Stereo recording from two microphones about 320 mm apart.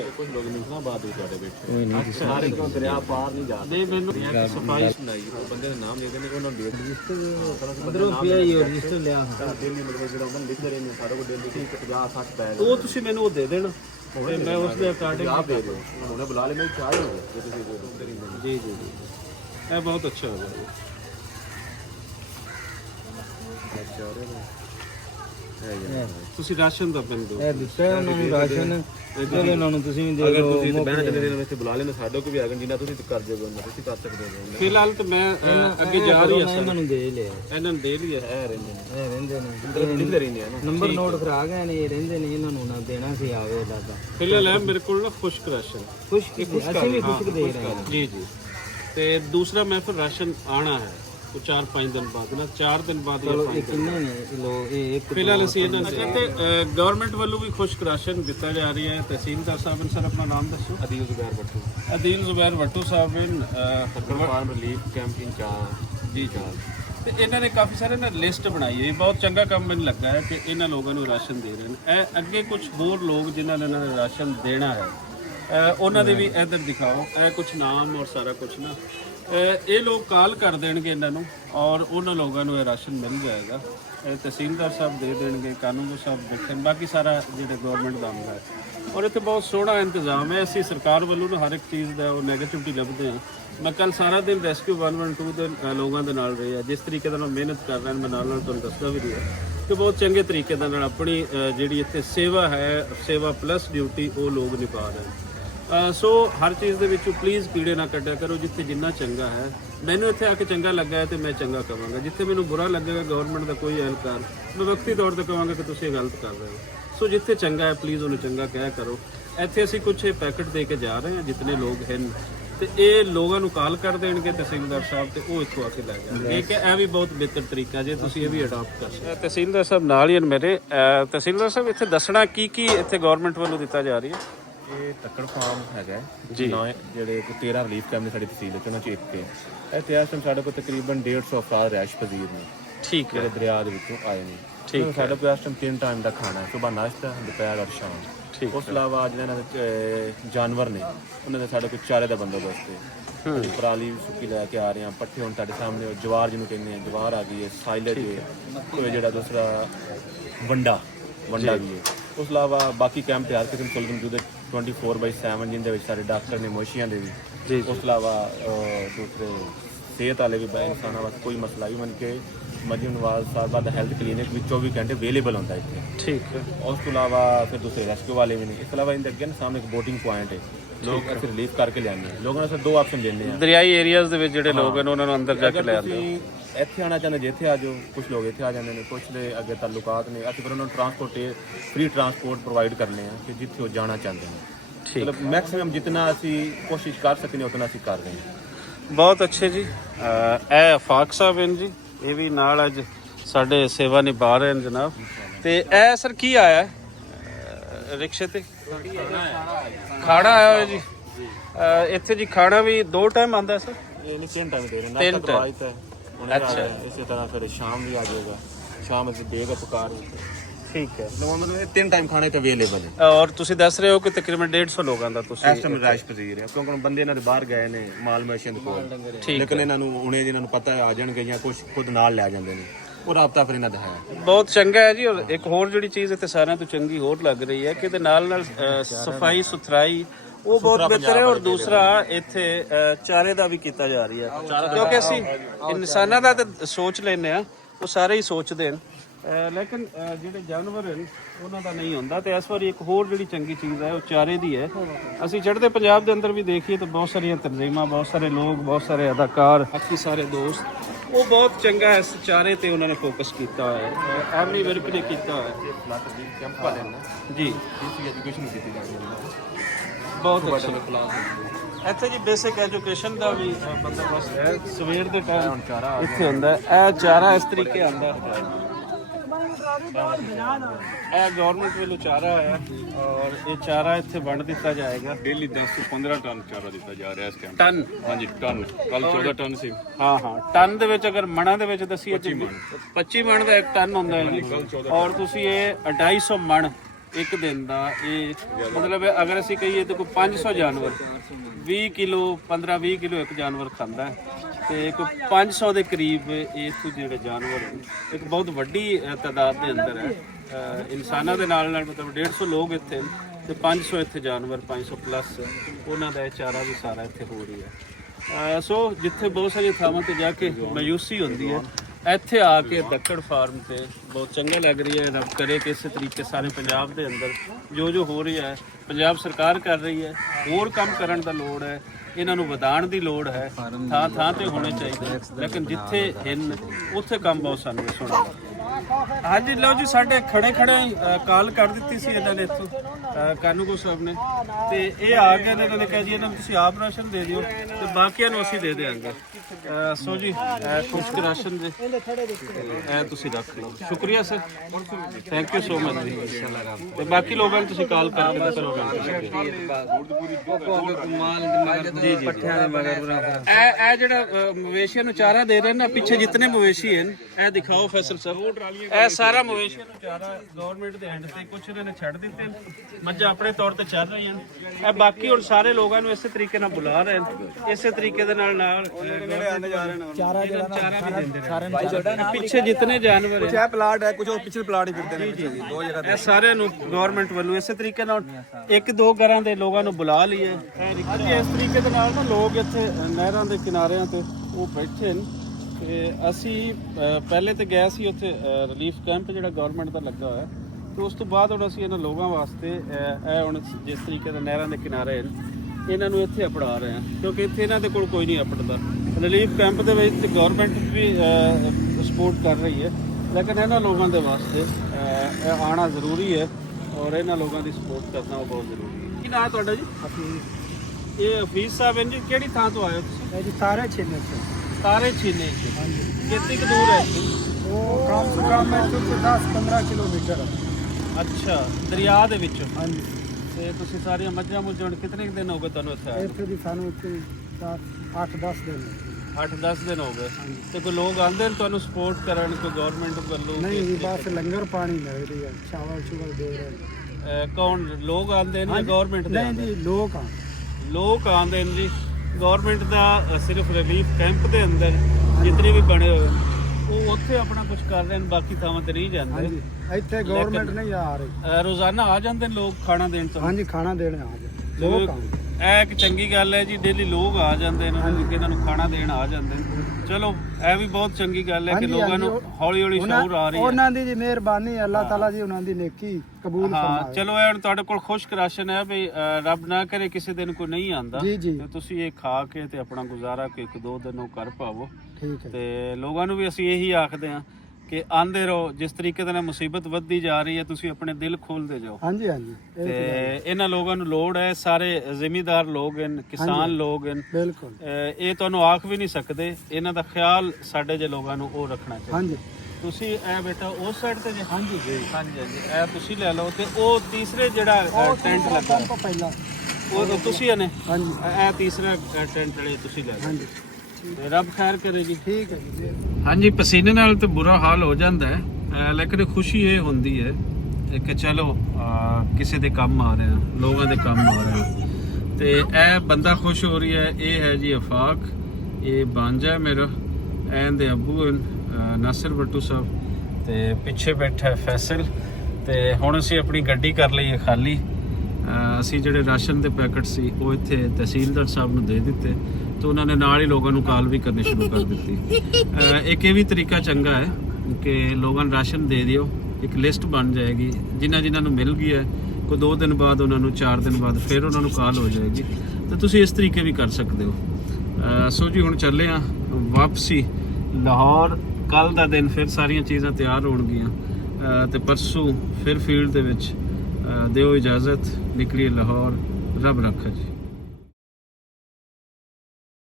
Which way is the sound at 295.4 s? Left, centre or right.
Centre.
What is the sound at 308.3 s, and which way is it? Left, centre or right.
Speech, centre.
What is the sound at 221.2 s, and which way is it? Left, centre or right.
Speech, right.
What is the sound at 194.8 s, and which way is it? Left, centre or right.
Speech, centre.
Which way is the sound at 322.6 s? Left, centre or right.
Left.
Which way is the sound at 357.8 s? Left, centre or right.
Right.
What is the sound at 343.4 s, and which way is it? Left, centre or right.
Speech, left.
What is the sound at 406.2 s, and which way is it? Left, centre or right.
Speech, centre.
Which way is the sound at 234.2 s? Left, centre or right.
Centre.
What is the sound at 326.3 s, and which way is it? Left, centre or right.
Speech, centre.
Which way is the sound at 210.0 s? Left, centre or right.
Centre.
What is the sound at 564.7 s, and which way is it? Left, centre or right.
Speech, centre.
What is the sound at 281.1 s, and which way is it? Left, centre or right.
Speech, right.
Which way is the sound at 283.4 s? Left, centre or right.
Centre.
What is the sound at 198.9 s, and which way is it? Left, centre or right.
Speech, centre.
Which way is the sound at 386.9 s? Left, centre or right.
Centre.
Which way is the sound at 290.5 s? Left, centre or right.
Centre.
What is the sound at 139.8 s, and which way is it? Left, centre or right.
Speech, right.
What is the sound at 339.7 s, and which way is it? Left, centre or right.
Speech, centre.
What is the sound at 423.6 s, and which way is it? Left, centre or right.
Speech, centre.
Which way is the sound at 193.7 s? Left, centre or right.
Right.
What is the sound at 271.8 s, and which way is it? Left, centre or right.
A man's voice, centre.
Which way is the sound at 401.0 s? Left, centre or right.
Centre.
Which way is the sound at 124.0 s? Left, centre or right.
Right.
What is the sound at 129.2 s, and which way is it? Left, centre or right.
Speech, centre.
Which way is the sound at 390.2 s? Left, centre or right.
Right.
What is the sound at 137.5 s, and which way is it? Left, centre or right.
Speech, right.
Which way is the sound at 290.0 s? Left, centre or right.
Centre.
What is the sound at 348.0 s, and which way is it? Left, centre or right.
Speech, centre.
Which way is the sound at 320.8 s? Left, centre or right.
Centre.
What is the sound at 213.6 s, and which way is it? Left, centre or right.
Speech, right.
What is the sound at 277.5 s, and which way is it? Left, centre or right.
Speech, right.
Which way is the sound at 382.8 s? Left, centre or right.
Right.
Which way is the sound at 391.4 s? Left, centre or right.
Centre.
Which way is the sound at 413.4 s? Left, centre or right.
Centre.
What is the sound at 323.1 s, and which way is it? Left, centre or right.
Speech, centre.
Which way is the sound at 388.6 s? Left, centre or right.
Left.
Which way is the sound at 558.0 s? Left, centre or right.
Centre.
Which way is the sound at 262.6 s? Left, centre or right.
Right.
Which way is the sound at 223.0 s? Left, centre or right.
Centre.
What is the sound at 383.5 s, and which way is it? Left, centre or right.
A man's voice, centre.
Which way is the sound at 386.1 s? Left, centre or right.
Right.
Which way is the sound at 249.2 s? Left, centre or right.
Right.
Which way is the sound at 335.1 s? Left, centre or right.
Centre.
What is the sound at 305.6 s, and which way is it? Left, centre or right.
Speech, centre.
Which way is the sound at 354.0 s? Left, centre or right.
Left.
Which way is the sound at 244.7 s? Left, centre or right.
Centre.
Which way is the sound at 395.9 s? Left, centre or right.
Centre.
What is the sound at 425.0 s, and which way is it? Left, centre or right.
Speech, left.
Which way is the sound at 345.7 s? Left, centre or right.
Centre.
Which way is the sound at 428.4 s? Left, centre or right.
Centre.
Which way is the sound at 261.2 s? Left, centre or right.
Right.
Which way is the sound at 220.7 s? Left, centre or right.
Centre.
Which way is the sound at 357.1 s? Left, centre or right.
Centre.